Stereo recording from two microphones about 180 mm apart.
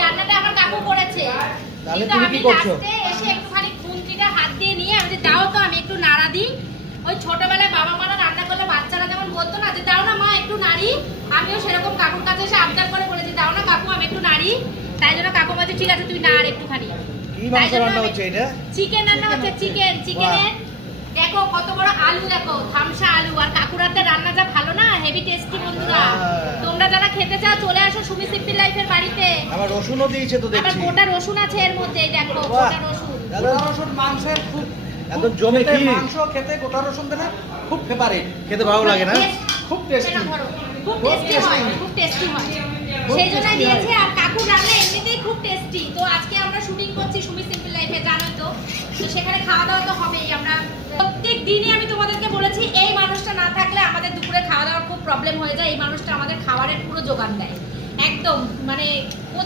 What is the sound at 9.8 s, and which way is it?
A woman's voice, 25° right (ahead or behind).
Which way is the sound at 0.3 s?
25° right (ahead or behind).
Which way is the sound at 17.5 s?
5° right (ahead or behind).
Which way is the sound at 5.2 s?
60° right (ahead or behind).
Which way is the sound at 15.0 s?
60° right (ahead or behind).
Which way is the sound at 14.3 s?
45° right (ahead or behind).